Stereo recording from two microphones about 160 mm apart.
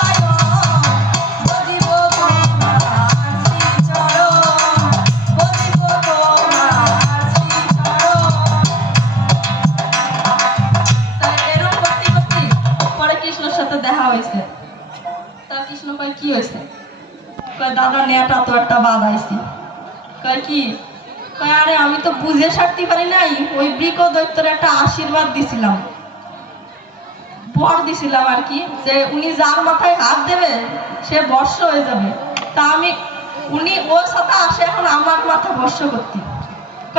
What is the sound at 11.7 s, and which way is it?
Music, 20° left (ahead or behind).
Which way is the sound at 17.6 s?
35° left (ahead or behind).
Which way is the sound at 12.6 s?
35° left (ahead or behind).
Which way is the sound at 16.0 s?
30° left (ahead or behind).